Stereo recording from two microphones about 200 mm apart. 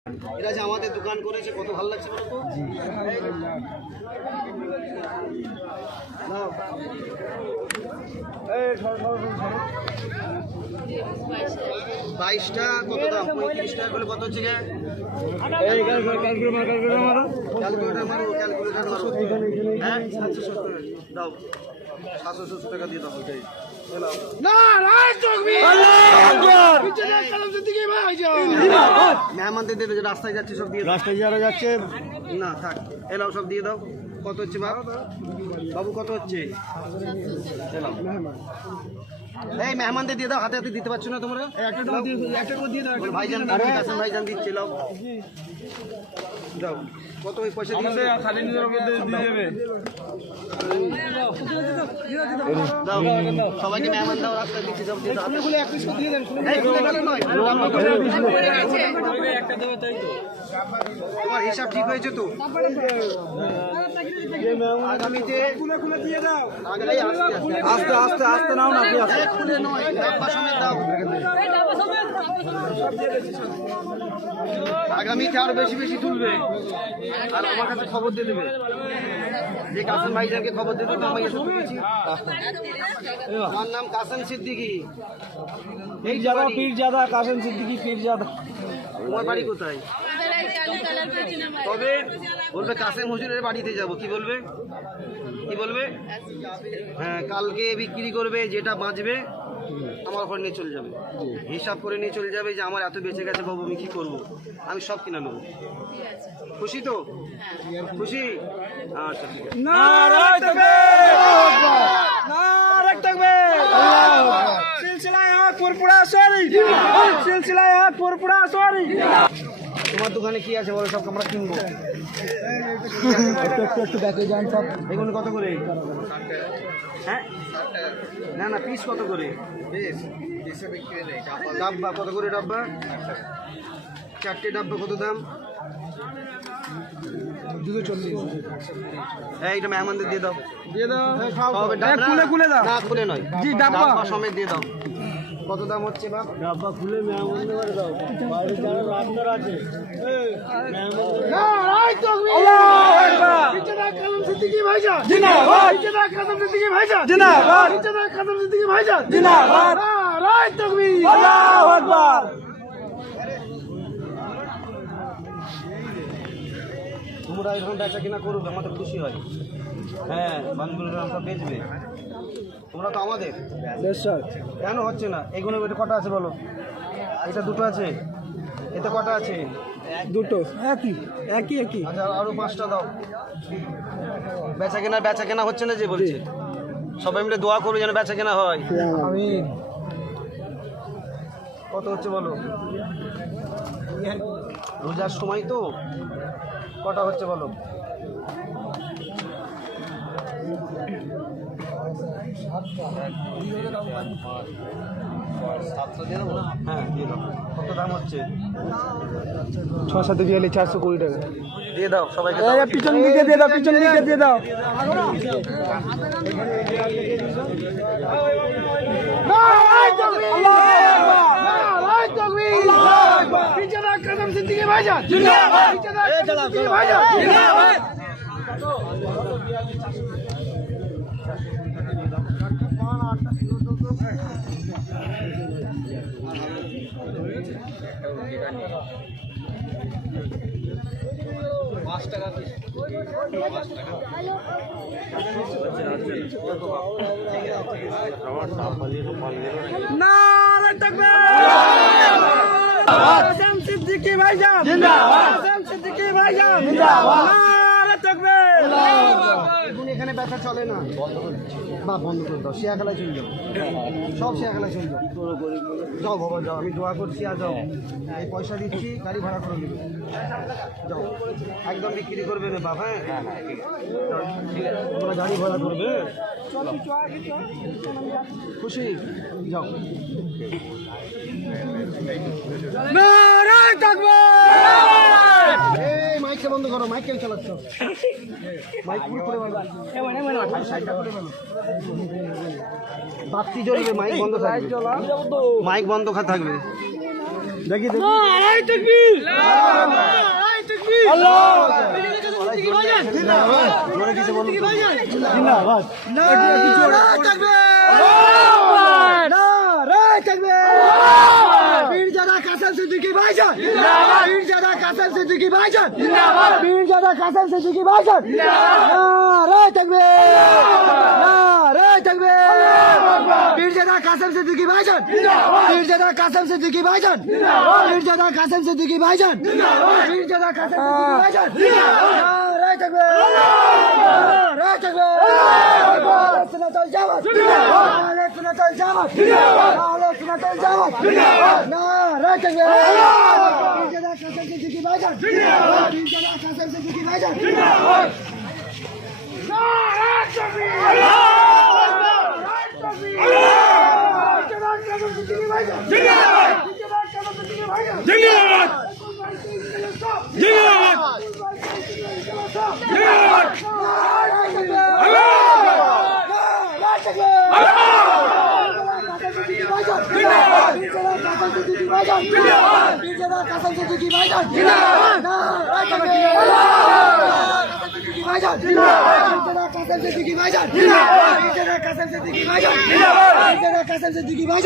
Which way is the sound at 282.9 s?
55° left (ahead or behind).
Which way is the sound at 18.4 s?
20° left (ahead or behind).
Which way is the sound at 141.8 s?
50° right (ahead or behind).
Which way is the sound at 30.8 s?
40° left (ahead or behind).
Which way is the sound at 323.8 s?
50° right (ahead or behind).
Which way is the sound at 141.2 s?
25° right (ahead or behind).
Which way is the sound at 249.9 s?
55° left (ahead or behind).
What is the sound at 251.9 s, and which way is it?
Crowd, 50° right (ahead or behind).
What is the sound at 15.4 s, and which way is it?
A man's voice, 40° left (ahead or behind).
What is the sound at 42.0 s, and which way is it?
Speech, 40° left (ahead or behind).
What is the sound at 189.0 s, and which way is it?
A man's voice, 30° right (ahead or behind).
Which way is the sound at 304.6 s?
65° right (ahead or behind).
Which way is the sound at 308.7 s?
5° right (ahead or behind).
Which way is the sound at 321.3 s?
30° right (ahead or behind).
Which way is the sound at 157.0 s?
Centre (ahead or behind).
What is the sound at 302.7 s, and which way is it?
Speech, 60° right (ahead or behind).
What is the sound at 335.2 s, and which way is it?
Battle cry, 20° right (ahead or behind).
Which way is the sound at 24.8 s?
35° left (ahead or behind).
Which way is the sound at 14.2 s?
25° left (ahead or behind).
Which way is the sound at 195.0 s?
Centre (ahead or behind).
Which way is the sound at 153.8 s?
25° right (ahead or behind).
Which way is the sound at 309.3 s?
40° right (ahead or behind).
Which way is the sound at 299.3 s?
55° right (ahead or behind).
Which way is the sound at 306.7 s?
60° right (ahead or behind).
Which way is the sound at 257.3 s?
45° left (ahead or behind).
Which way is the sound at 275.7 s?
30° left (ahead or behind).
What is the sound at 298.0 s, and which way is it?
Speech, 30° right (ahead or behind).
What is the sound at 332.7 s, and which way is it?
Speech, 35° right (ahead or behind).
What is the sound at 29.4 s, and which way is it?
Speech, 15° left (ahead or behind).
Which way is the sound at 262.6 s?
25° left (ahead or behind).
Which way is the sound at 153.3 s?
Centre (ahead or behind).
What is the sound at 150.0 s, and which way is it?
A man's voice, 45° right (ahead or behind).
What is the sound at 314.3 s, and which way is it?
Speech, 60° right (ahead or behind).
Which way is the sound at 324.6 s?
55° right (ahead or behind).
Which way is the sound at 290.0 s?
30° left (ahead or behind).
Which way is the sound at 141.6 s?
Centre (ahead or behind).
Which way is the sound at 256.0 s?
50° left (ahead or behind).